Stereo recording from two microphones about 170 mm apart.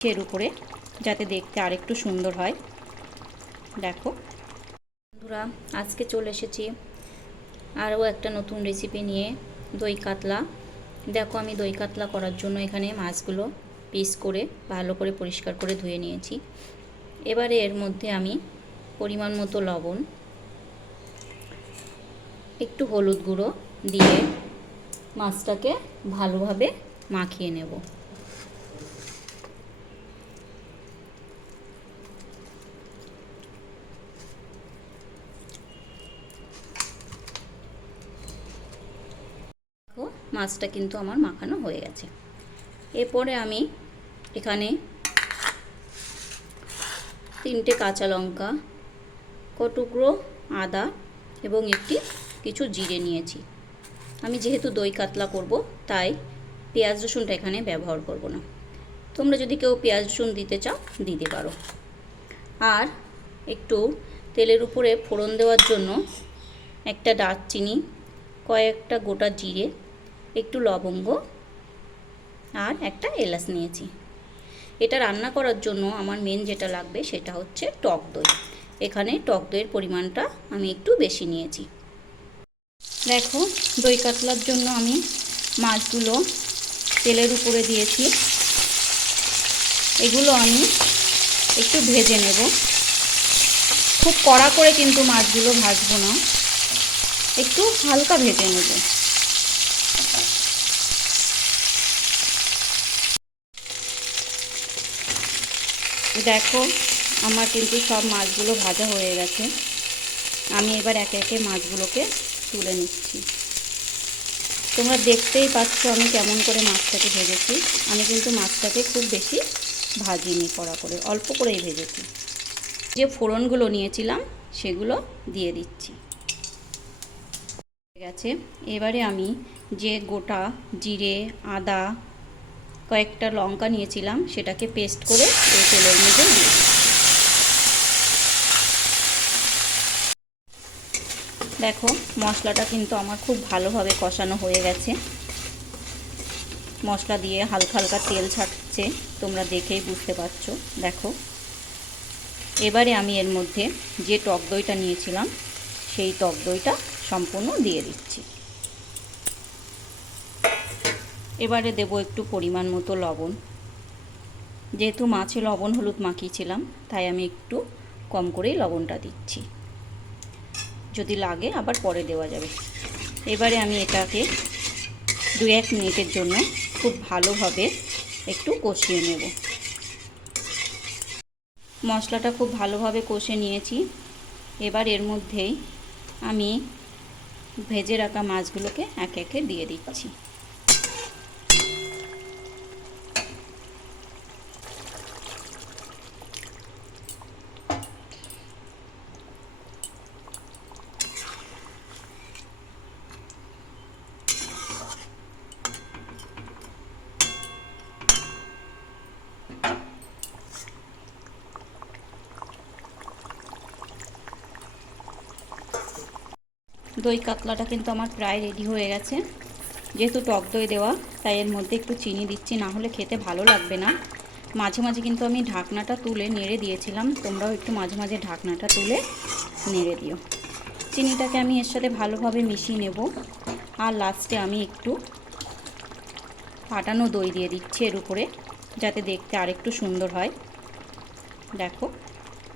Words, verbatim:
এর উপরে যাতে দেখতে আরেকটু সুন্দর হয়। দেখো বন্ধুরা, আজকে চলে এসেছি আরও একটা নতুন রেসিপি নিয়ে, দই কাতলা। দেখো আমি দই কাতলা করার জন্য এখানে মাছগুলো পিস করে ভালো করে পরিষ্কার করে ধুয়ে নিয়েছি। এবারে এর মধ্যে আমি পরিমাণ মতো লবণ, একটু হলুদ গুঁড়ো দিয়ে মাছটাকে ভালোভাবে মাখিয়ে নেব। মাছটা কিন্তু আমার মাখানো হয়ে গেছে। এরপরে আমি এখানে তিনটে কাঁচা লঙ্কা, কটুকরো আদা এবং একটি কিছু জিরে নিয়েছি। আমি যেহেতু দই কাতলা করব তাই পেঁয়াজ রসুনটা এখানে ব্যবহার করব না। তোমরা যদি কেউ পেঁয়াজ রসুন দিতে চাও দিতে পারো। আর একটু তেলের উপরে ফোড়ন দেওয়ার জন্য একটা দারচিনি, কয়েকটা গোটা জিরে, একটু লবঙ্গ আর একটা এলাচ নিয়েছি। এটা রান্না করার জন্য আমার মেন যেটা লাগবে সেটা হচ্ছে টক দই। এখানে টক দইয়ের পরিমাণটা আমি একটু বেশি নিয়েছি। দেখো দই কাতলার জন্য আমি মাছগুলো তেলের উপরে দিয়েছি। এগুলো আমি একটু ভেজে নেব। খুব কড়া করে কিন্তু মাছগুলো ভাজবো না, একটু হালকা ভেজে নেব। দেখো আমার কিন্তু সব মাছগুলো ভাজা হয়ে গেছে। আমি এবার একে একে মাছগুলোকে তুলে নিচ্ছি। তোমরা দেখতেই পাচ্ছ আমি কেমন করে মাছটাকে ভেজেছি। আমি কিন্তু মাছটাকে খুব বেশি ভাজিনি, কড়া করে অল্প করেই ভেজেছি। যে ফোড়নগুলো নিয়েছিলাম সেগুলো দিয়ে দিচ্ছি। ঠিক আছে, এবারে আমি যে গোটা জিরে, আদা, কয়েকটা লঙ্কা নিয়েছিলাম সেটাকে পেস্ট করে এই তেলের মধ্যে দিয়ে দিচ্ছি। দেখো মশলাটা কিন্তু আমার খুব ভালোভাবে কষানো হয়ে গেছে। মশলা দিয়ে হালকা হালকা তেল ছাড়ছে, তোমরা দেখেই বুঝতে পারছো। দেখো এবারে আমি এর মধ্যে যে টক দইটা নিয়েছিলাম সেই টক দইটা সম্পূর্ণ দিয়ে দিচ্ছি। এবারে দেব একটু পরিমাণ মতো লবণ। যেহেতু মাছে লবণ হলুদ মাখিয়েছিলাম তাই আমি একটু কম করেই লবণটা দিচ্ছি। যদি লাগে আবার পরে দেওয়া যাবে। এবারে আমি এটাকে দু এক মিনিটের জন্য খুব ভালোভাবে একটু কষিয়ে নেব। মশলাটা খুব ভালোভাবে কষে নিয়েছি। এবার এর মধ্যেই আমি ভেজে রাখা মাছগুলোকে একে একে দিয়ে দিচ্ছি। দই কাতলাটা কিন্তু আমার প্রায় রেডি হয়ে গেছে। যেহেতু টক দই দেওয়া তাই এর মধ্যে একটু চিনি দিচ্ছি, না হলে খেতে ভালো লাগবে না। মাঝে মাঝে কিন্তু আমি ঢাকনাটা তুলে নেড়ে দিয়েছিলাম, তোমরাও একটু মাঝে মাঝে ঢাকনাটা তুলে নেড়ে দিও। চিনিটাকে আমি এর সাথে ভালোভাবে মিশিয়ে নেব। আর লাস্টে আমি একটু ফাটানো দই দিয়ে দিচ্ছি এর উপরে, যাতে দেখতে আরেকটু সুন্দর হয়। দেখো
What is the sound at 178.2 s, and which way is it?
Speech, 5° right (ahead or behind).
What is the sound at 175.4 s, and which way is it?
Speech, 5° right (ahead or behind).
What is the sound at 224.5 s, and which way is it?
Speech, centre (ahead or behind).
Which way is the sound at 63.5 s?
10° left (ahead or behind).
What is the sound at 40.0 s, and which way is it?
A woman's voice, centre (ahead or behind).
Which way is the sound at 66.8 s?
Centre (ahead or behind).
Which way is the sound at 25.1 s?
20° right (ahead or behind).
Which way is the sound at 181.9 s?
Centre (ahead or behind).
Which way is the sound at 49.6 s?
Centre (ahead or behind).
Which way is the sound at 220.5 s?
5° right (ahead or behind).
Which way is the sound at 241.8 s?
Centre (ahead or behind).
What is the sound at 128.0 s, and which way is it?
Speech, centre (ahead or behind).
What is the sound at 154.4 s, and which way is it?
Speech, centre (ahead or behind).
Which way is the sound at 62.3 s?
15° left (ahead or behind).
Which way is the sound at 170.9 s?
5° right (ahead or behind).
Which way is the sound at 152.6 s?
Centre (ahead or behind).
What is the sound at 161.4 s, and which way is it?
Speech, 5° left (ahead or behind).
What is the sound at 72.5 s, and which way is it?
A woman's voice, centre (ahead or behind).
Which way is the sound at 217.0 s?
Centre (ahead or behind).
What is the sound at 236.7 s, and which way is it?
Speech, 5° right (ahead or behind).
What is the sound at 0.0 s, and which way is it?
Speech, 10° right (ahead or behind).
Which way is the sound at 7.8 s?
Centre (ahead or behind).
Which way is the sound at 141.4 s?
10° right (ahead or behind).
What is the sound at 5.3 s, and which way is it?
A woman's voice, 5° left (ahead or behind).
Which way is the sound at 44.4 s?
Centre (ahead or behind).